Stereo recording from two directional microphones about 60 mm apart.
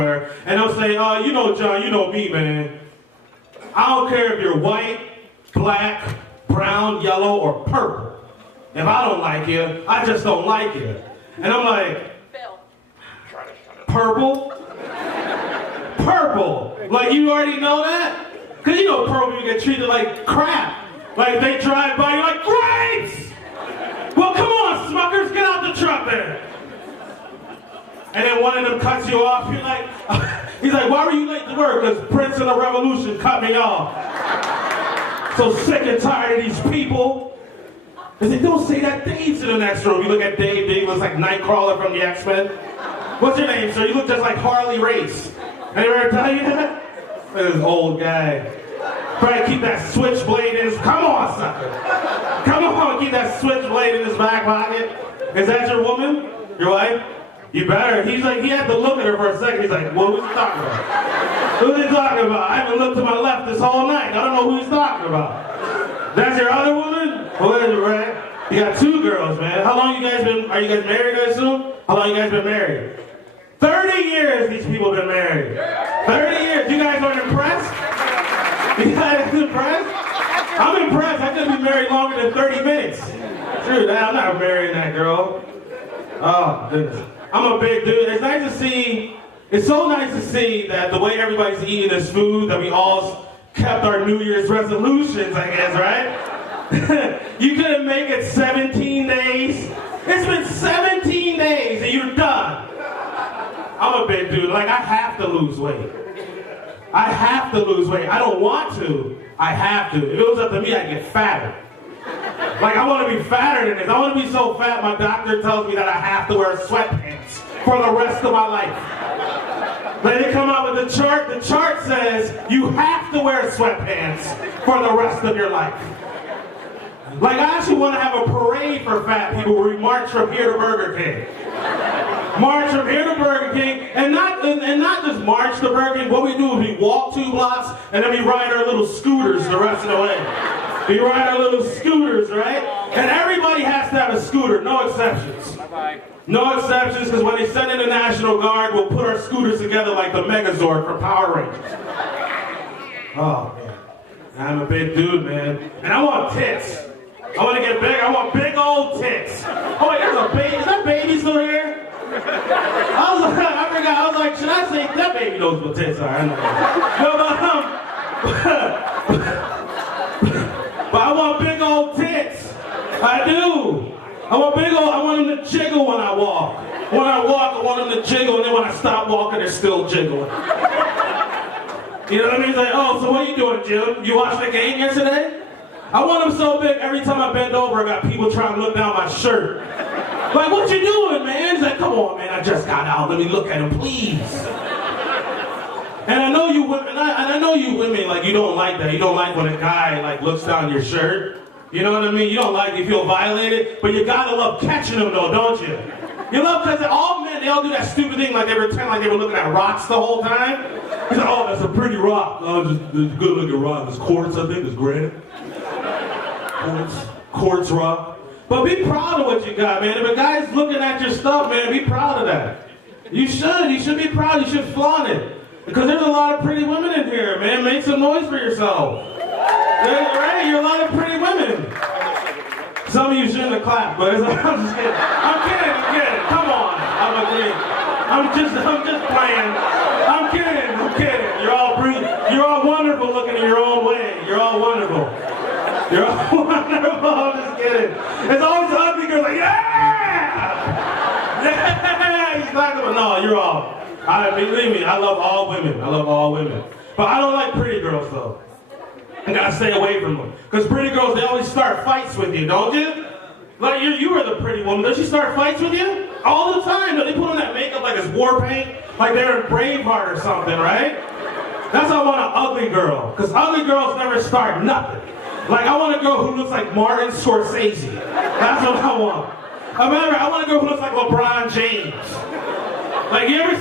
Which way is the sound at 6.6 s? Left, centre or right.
Right.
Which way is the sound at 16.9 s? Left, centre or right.
Right.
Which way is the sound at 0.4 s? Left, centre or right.
Right.